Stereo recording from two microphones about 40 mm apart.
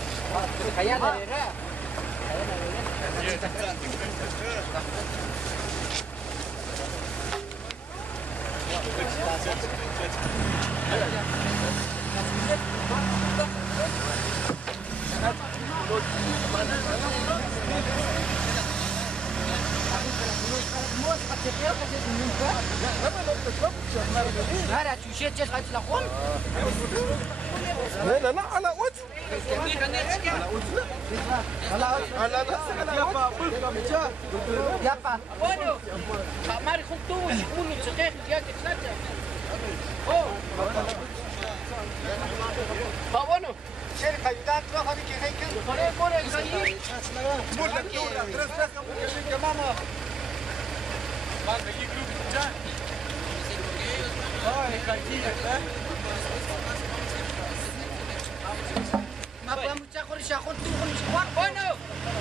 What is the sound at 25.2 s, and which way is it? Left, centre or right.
Speech, centre.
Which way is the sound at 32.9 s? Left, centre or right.
Right.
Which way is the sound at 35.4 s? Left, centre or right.
Right.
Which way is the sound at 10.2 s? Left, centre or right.
Left.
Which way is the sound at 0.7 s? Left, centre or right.
Left.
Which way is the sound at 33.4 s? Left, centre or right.
Right.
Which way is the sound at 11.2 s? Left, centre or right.
Left.